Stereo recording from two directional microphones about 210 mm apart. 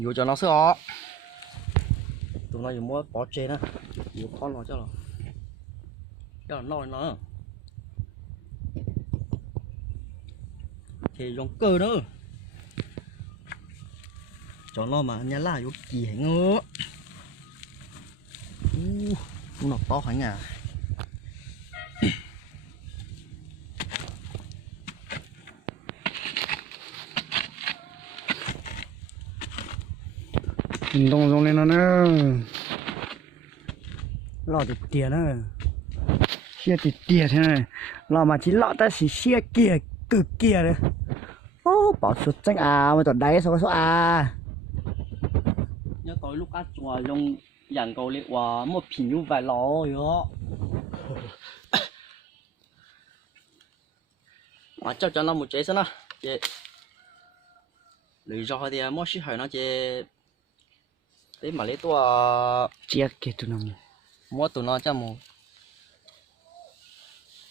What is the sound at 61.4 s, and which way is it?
Speech, 25° left (ahead or behind).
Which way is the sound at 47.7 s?
10° left (ahead or behind).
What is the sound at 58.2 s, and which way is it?
Speech, 25° left (ahead or behind).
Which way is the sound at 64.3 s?
25° left (ahead or behind).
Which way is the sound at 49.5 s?
25° left (ahead or behind).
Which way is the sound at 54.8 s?
25° left (ahead or behind).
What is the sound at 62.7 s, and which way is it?
Speech, 5° left (ahead or behind).